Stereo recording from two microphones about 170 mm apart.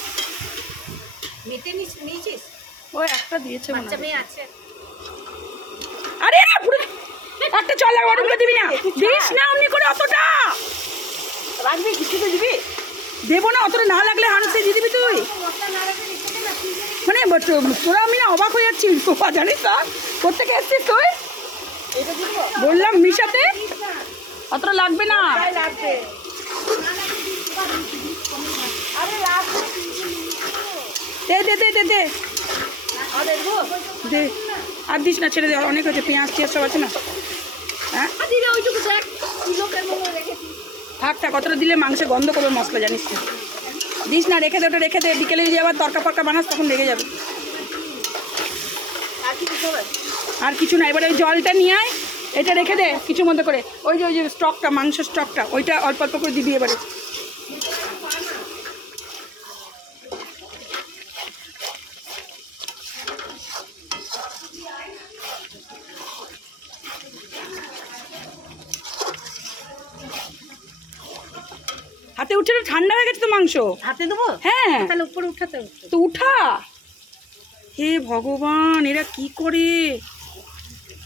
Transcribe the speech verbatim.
মেতে নিয়েছিস? ও একটা দিয়েছে বাচ্চা মেয়ে আছে। আরে আরে পুরো একটা চল লাগা ওটা দিবি না, দিস না অমনি করে অতটা রাখবি, কিছু তো দিবি। দেবো না অতটা, না লাগলে হানসে দিয়ে দিবি তুই। মানে তোরা আমি না অবাক হয়ে যাচ্ছি, জানিস না কোথেকে এসছিস তুই। বললাম মিশাতে অতটা লাগবে না। দে দে দে দে দে দে আর দিস না, ছেড়ে দে, অনেক হয়েছে। পেঁয়াজ টিয়াজ সব আছে না। হ্যাঁ থাক থাক, অতটা দিলে মাংসে গন্ধ করবে মশলা, জানিস না। দিস না, রেখে দে, ওটা রেখে দে। বিকেলে যদি আবার তরকা ফরকা বানাস তখন লেগে যাবে। আর কিছু না, এবারে ওই জলটা নিয়ে আয়, এটা রেখে দে কিছু মতো করে। ওই যে ওই যে স্টকটা, মাংস স্টকটা, ওইটা অল্প অল্প করে দিবি এবারে। হাতে উঠে ঠান্ডা হয়ে গেছে তো মাংস। হাতে দেবো? হ্যাঁ তাহলে উপরে উঠাতে তো উঠা। হে ভগবান, এরা কি করে?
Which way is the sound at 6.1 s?
10° right (ahead or behind).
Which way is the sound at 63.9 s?
30° right (ahead or behind).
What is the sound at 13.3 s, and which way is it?
Speech, 15° right (ahead or behind).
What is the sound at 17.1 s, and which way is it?
Speech, 15° right (ahead or behind).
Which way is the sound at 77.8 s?
Centre (ahead or behind).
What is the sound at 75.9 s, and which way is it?
Speech, centre (ahead or behind).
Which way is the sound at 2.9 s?
10° left (ahead or behind).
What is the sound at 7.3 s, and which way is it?
Speech, centre (ahead or behind).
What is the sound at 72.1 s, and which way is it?
Speech, centre (ahead or behind).